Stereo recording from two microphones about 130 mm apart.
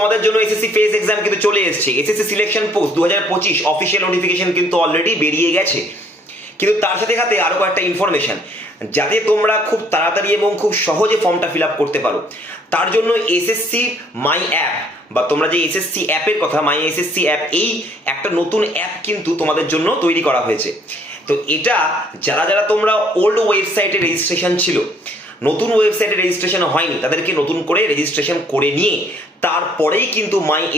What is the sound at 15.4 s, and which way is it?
Speech, 10° left (ahead or behind).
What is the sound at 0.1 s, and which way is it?
A man's voice, 15° left (ahead or behind).